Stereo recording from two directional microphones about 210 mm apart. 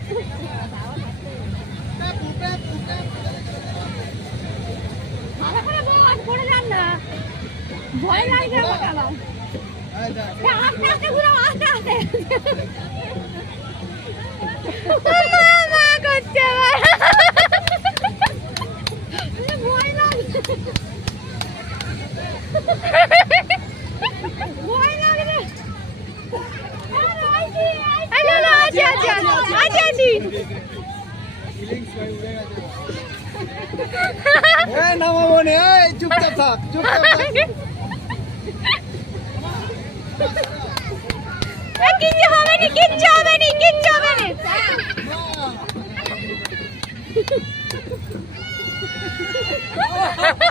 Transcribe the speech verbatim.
ভয় লাগে আস্তে ঘুরাও আস্তে আস্তে মা করছে ভয় লাগে ভয় লাগে আচ্ছা আচ্ছা আচ্ছা আছি নামাবো নে চুপচাপ থাক চুপচাপ থাক কিচ্ছু হবে না কিচ্ছু হবে না কিচ্ছু হবে না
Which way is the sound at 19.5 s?
45° right (ahead or behind).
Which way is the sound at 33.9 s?
Centre (ahead or behind).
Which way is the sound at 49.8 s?
5° left (ahead or behind).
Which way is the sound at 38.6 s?
Centre (ahead or behind).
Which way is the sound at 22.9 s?
5° right (ahead or behind).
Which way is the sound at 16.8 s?
Centre (ahead or behind).